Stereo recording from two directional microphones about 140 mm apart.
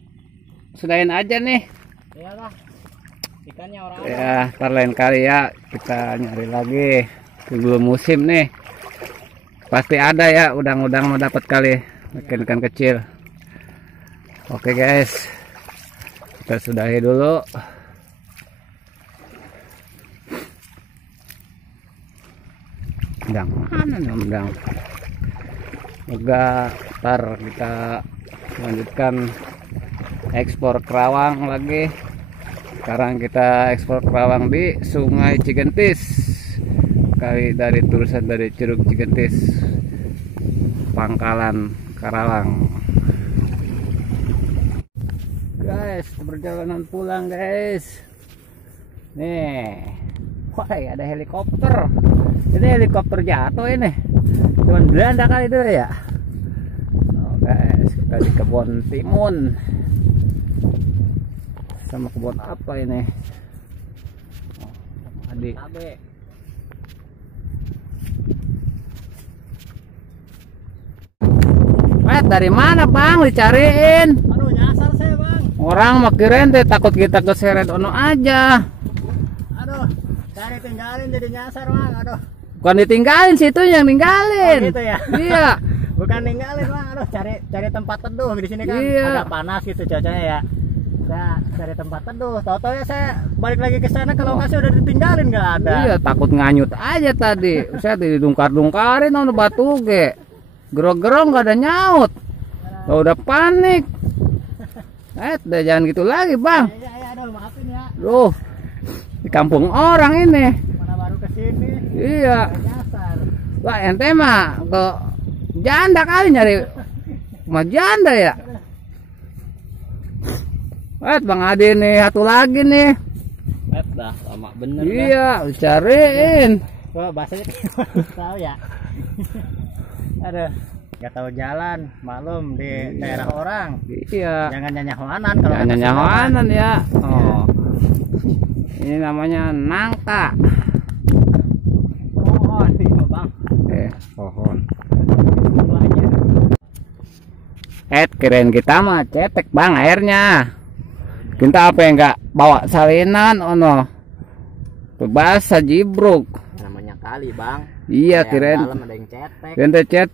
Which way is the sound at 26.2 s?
20° right (ahead or behind).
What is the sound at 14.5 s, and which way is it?
Speech, 20° left (ahead or behind).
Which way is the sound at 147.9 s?
Centre (ahead or behind).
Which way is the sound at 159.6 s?
10° right (ahead or behind).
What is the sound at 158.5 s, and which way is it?
Speech, 10° left (ahead or behind).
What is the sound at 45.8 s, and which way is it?
Speech, 10° left (ahead or behind).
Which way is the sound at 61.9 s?
15° left (ahead or behind).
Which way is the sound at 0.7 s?
10° left (ahead or behind).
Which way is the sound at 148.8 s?
25° left (ahead or behind).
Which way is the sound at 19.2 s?
50° left (ahead or behind).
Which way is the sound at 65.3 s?
Centre (ahead or behind).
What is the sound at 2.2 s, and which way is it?
Speech, 15° left (ahead or behind).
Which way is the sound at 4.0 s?
Centre (ahead or behind).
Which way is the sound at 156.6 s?
20° left (ahead or behind).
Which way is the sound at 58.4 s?
15° right (ahead or behind).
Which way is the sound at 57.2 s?
15° right (ahead or behind).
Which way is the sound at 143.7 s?
5° right (ahead or behind).